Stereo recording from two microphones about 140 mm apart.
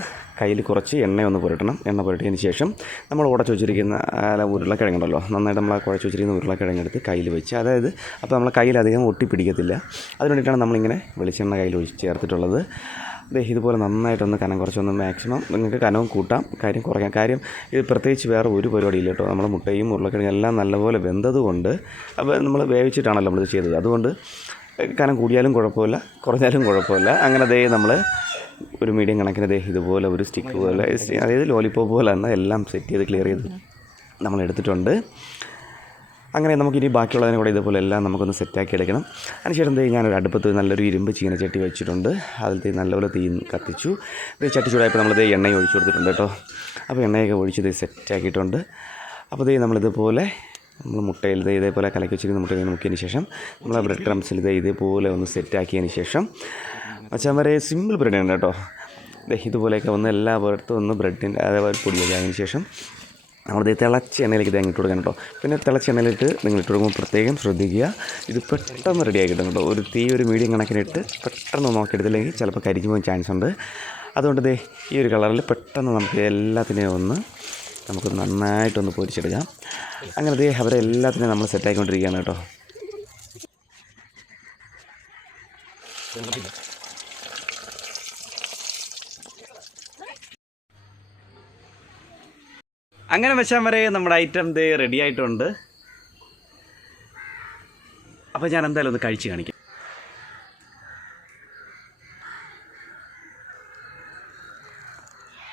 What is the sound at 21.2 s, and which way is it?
Speech, 5° left (ahead or behind).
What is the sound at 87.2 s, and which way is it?
Water, 35° right (ahead or behind).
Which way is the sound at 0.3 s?
10° left (ahead or behind).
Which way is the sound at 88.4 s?
20° right (ahead or behind).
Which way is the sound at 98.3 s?
Centre (ahead or behind).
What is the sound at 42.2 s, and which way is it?
Speech, 5° left (ahead or behind).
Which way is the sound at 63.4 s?
15° left (ahead or behind).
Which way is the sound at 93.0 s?
Centre (ahead or behind).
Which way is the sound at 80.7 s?
15° left (ahead or behind).